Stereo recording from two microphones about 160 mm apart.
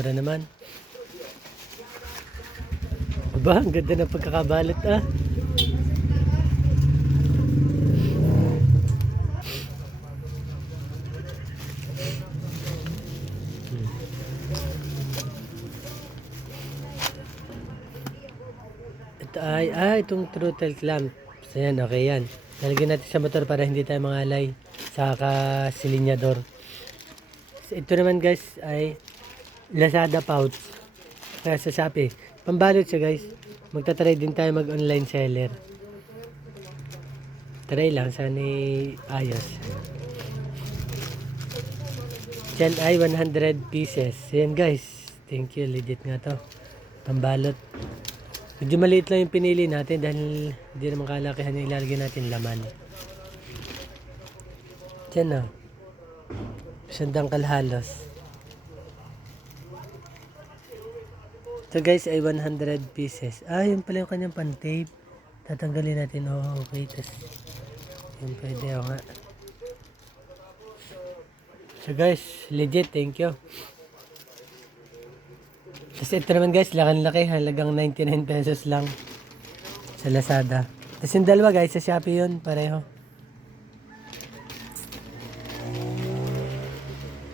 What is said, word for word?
Para naman. Aba, ang ganda ng pagkakabalot ah. Ito ay, ah, itong throttle clamp. So yan, okay yan. Lalagyan natin sa motor para hindi tayo mangalay sa kasilinyador. So, ito naman guys ay Lazada pouch. Kaya sa Shopee. Pambalot siya guys. Magta-try din tayo mag-online seller. Try lang. Sana ayos. Yan ay one hundred pieces. Yan guys. Thank you. Legit nga to. Pambalot. Medyo maliit lang yung pinili natin dahil hindi naman kalakihan yung ilalagay natin laman. Yan na. Sandang kalhalos. So guys ay one hundred pieces. Ah, yun pala yung kanyang pan-tape. Tatanggalin natin. Oh, okay. Tapos, yun pwede. O nga. So guys, legit. Thank you. Tapos ito naman guys, lakan-laki. Halagang ninety-nine pesos lang sa Lazada. Tapos yung dalawa guys, sa Shopee yun. Pareho.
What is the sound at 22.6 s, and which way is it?
Speech, 5° right (ahead or behind).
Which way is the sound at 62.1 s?
15° left (ahead or behind).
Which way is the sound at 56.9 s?
Centre (ahead or behind).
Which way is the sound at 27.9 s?
10° right (ahead or behind).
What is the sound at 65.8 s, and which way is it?
Speech, 20° left (ahead or behind).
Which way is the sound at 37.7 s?
10° right (ahead or behind).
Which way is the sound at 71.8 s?
10° right (ahead or behind).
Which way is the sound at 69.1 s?
40° left (ahead or behind).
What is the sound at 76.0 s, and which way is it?
Speech, 10° right (ahead or behind).